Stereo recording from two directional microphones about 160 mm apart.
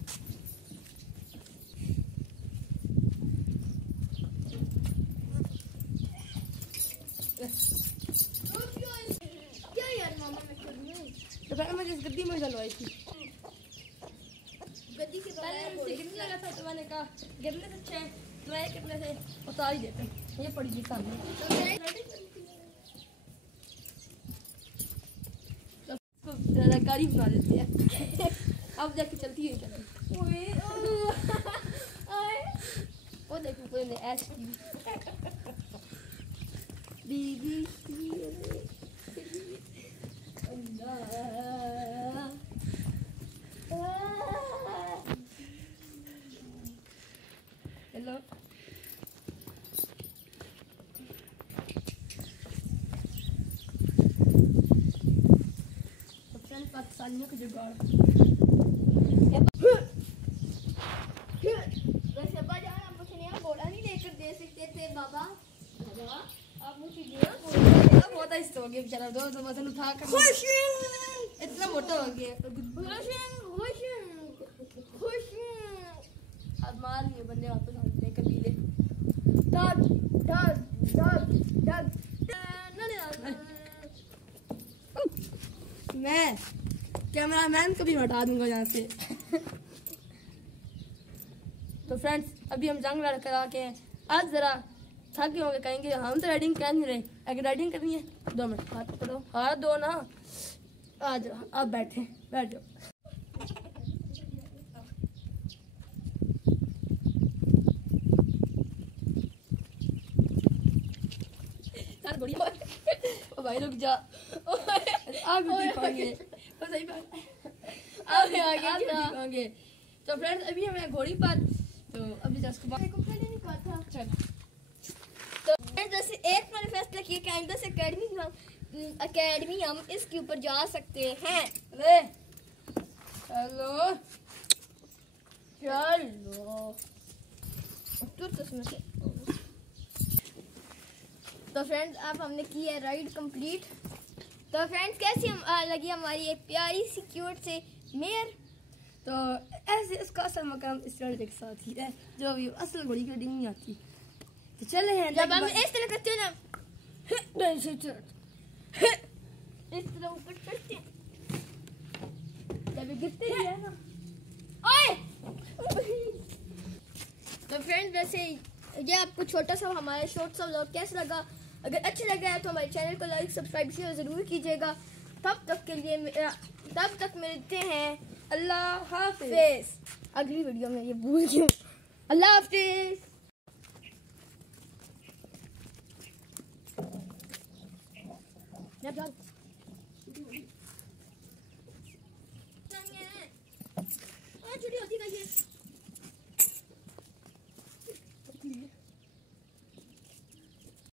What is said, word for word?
क्या यार मामा मैं करूँ तो मैं जिस गद्दी में डलवाई थी गद्दी के पहले गिरने लगा था तो मैंने कहा गिरने से अच्छा है ट्राई करने से उतार ही देते हैं। ये पड़ी थी सामने तो गाड़ी बना देते हैं अब जाके चलती है चलती वो देखो कोई ने ऐश की दीदी हेलो पाकिस्तानियों का जुगाड़ वैसे अब्बा जान आप मुझे नया घोड़ा नहीं लेकर दे सकते थे बाबा बाबा आप मुझे नया घोड़ा बहुत आहिस्ता हो गया बेचारा दो तो वजन उठा कर इतना मोटा हो गया खुश खुश मार लिए बंदे वापस आते हैं कबीले डग डग डग डग मैं कैमरामैन को भी हटा दूंगा यहाँ से तो फ्रेंड्स अभी हम जंग लड़ कर आके हैं आज ज़रा थक गए होंगे कहेंगे हम तो राइडिंग कर नहीं रहे अगर राइडिंग करनी है दो मिनट हाथ पकड़ो हाथ दो ना आ जाओ आप बैठे बैठ जाओ ओ भाई रुक जा आप भी पाएंगे तो सही बात आप आगे पाएंगे तो फ्रेंड्स अभी हमें घोड़ी पर तो अभी दस को पहले नहीं कहा था चल तो जैसे एक मैंने फैसला किया कि आइंदा से एकेडमी हम एकेडमी हम इसके ऊपर जा सकते हैं ले हेलो चलो तो इसमें से तो फ्रेंड्स अब हमने की है राइड कंप्लीट तो फ्रेंड्स कैसी हम लगी हमारी एक प्यारी सी क्यूट से मेयर तो ऐसे इसका असल मकाम इस लड़के के साथ ही है जो अभी असल घोड़ी की राइडिंग नहीं आती तो चले हैं जब हम इस तरह करते हैं ना इस तरह ऊपर करते हैं जब गिरते ही है ना ओए तो फ्रेंड्स वैसे ये आपको छोटा सा हमारा शॉर्ट सा व्लॉग कैसा लगा अगर अच्छा लगा है तो हमारे चैनल को लाइक सब्सक्राइब शेयर ज़रूर कीजिएगा तब तक के लिए तब तक मिलते हैं अल्लाह हाफिज़ अगली वीडियो में ये भूल गई अल्लाह हाफिज़। छुट्टी होती है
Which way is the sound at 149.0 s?
15° left (ahead or behind).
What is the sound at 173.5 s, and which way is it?
A woman's voice, 25° left (ahead or behind).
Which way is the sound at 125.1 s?
5° left (ahead or behind).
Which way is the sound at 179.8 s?
10° left (ahead or behind).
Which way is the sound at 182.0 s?
25° right (ahead or behind).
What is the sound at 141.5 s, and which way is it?
A woman's voice, 5° left (ahead or behind).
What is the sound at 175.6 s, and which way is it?
Speech, 10° right (ahead or behind).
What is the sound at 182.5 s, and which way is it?
Female singing, 50° right (ahead or behind).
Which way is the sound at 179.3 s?
30° left (ahead or behind).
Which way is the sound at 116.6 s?
5° left (ahead or behind).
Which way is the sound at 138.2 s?
Centre (ahead or behind).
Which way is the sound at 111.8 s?
Centre (ahead or behind).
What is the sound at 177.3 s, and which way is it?
Speech, centre (ahead or behind).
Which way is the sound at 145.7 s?
Centre (ahead or behind).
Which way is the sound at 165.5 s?
20° right (ahead or behind).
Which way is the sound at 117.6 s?
Centre (ahead or behind).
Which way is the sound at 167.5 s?
90° left.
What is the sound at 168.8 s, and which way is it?
A woman's voice, 40° left (ahead or behind).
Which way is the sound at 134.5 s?
Centre (ahead or behind).